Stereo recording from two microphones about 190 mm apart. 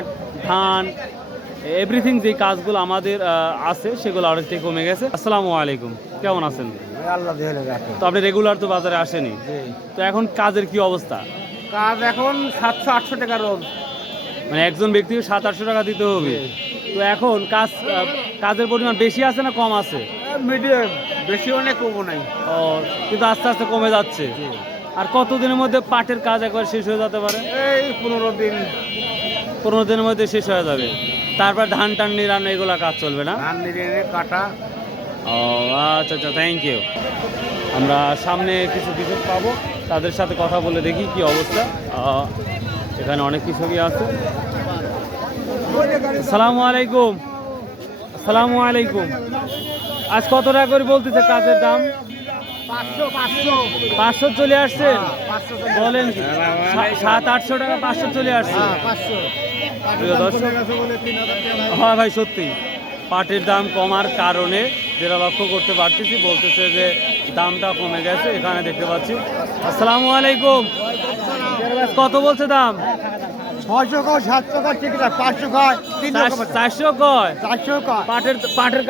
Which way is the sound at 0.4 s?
5° right (ahead or behind).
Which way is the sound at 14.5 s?
5° right (ahead or behind).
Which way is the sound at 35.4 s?
5° right (ahead or behind).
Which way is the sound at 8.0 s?
5° right (ahead or behind).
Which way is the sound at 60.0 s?
10° right (ahead or behind).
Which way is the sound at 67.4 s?
Centre (ahead or behind).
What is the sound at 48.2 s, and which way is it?
Speech, 5° right (ahead or behind).